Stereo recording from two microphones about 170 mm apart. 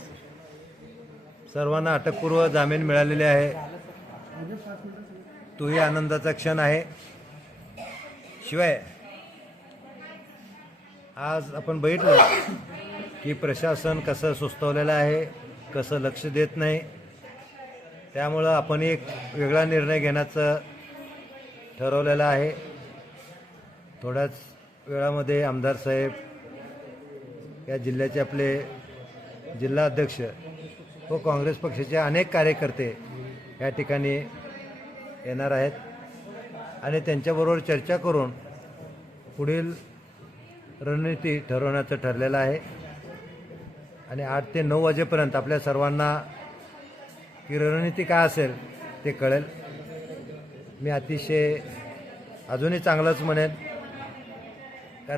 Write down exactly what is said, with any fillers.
सर्वांना अटकपूर्व जामीन मिळालेले आहे, तोही आनंदाचा क्षण आहे। शिवाय आज आपण बघितलं की प्रशासन कसं सुस्तवलेलं आहे, कसं लक्ष देत नाही, त्यामुळं आपण एक वेगळा निर्णय घेण्याचं ठरवलेलं आहे। थोड्याच वेळामध्ये आमदार साहेब, या जिल्ह्याचे आपले जिल्हा अध्यक्ष व काँग्रेस पक्षाचे अनेक कार्यकर्ते या ठिकाणी येणार आहेत आणि त्यांच्याबरोबर चर्चा करून पुढील रणनीती ठरवण्याचं ठरलेलं आहे। आणि आठ ते नऊ वाजेपर्यंत आपल्या सर्वांना की रणनीती काय असेल ते कळेल। मी अतिशय अजूनही चांगलंच म्हणेन,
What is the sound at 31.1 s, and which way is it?
A man's voice, 10° left (ahead or behind).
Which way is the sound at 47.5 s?
10° left (ahead or behind).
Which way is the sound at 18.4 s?
10° left (ahead or behind).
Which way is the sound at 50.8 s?
10° left (ahead or behind).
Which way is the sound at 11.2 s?
5° left (ahead or behind).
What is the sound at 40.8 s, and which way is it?
A man's voice, 10° left (ahead or behind).